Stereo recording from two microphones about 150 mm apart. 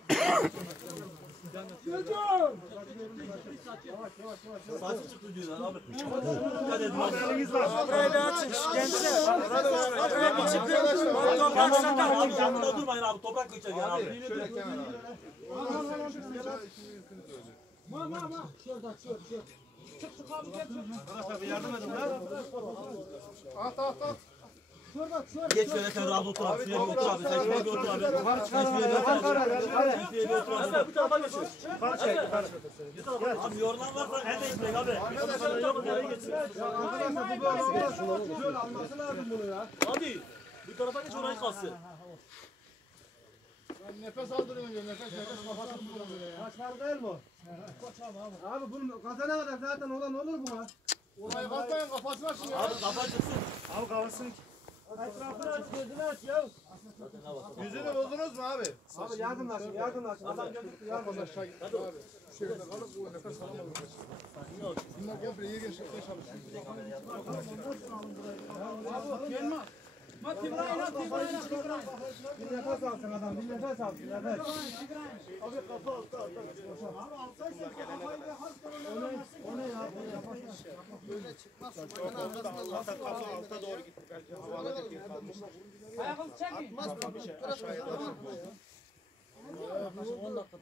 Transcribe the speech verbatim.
Saçı çıktı diyorlar abi. Dikkat edin abi. Eliniz var. Kamerayı bir açın. Gençler. Kamerayı bir çıkın. Toprak sakar. Abi yanında durmayın abi. Toprak göçer yani abi. Şöyle kenara abi. Ma ma ma. Şurada şur şur. Çık çık abi gel. Arkadaşlar bir yardım edin lan. At at at. Geç şöyle kenara abi otur abi. Şuraya bir otur abi. Sen şuraya bir otur abi. Sen şuraya bir otur abi. Şuraya bir otur abi. Bu tarafa geçin. Abi yorulan varsa el değiştirin abi. Arkadaşlar yok nereye geçsin? Arkadaşlar bu böyle şöyle alması lazım bunu ya. Hadi. Bir tarafa geç orayı kalsın. Nefes aldırın önce. Nefes nefes kafasını bulun ya. Kaç var değil mi o? Kaç abi abi. Abi bunu kazana kadar zaten olan olur mu ha? Orayı kapmayın kafasını açın ya. Abi kafa çıksın. Abi kafasını etrafını aç, gözünü aç ya. Yüzünü bozdunuz mu abi? Abi yakınlaşın, yakınlaşın. Adam gözüktü, yakınlaşın. Hadi abi. Şu şekilde kalıp bu nefes alamadım. Bunlar komple iyi gençlikle çalışıyor. Abi gelme. Ma Tibray'ın at, Tibray'ın at. Bir nefes alsın adam, bir nefes alsın, nefes. Abi kafa altta, altta. Abi altsaysa kafayı ve hastalarına versin. O ne ya? Böyle çıkmaz. Altta kafa altta doğru gitti. Belki havada bir kalmış. Ayakınızı çekin. Atmaz mı bir şey? Aşağıya da var. on dakika.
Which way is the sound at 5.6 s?
10° right (ahead or behind).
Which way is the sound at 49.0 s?
5° right (ahead or behind).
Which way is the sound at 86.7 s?
10° left (ahead or behind).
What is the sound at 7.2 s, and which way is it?
A man's voice, 5° left (ahead or behind).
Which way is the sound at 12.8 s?
10° right (ahead or behind).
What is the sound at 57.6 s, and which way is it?
Speech, 5° left (ahead or behind).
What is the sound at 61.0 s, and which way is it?
Speech, 5° left (ahead or behind).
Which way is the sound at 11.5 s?
30° left (ahead or behind).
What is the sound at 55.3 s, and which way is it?
Speech, 15° right (ahead or behind).